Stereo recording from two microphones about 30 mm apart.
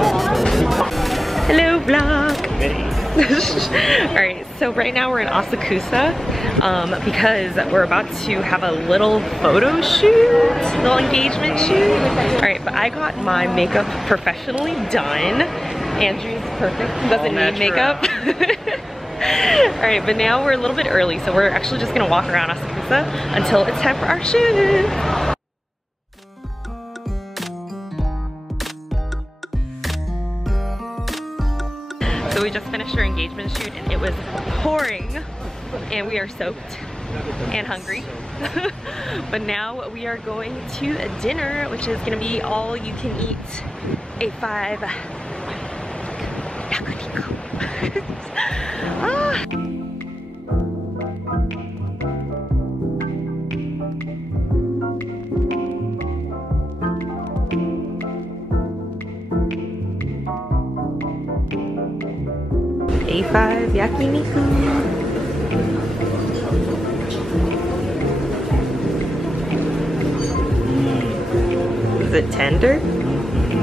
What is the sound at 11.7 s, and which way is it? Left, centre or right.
Speech, centre.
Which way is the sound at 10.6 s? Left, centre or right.
Centre.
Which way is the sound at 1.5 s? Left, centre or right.
Centre.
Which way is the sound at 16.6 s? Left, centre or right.
Centre.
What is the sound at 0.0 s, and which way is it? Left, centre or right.
Music, centre.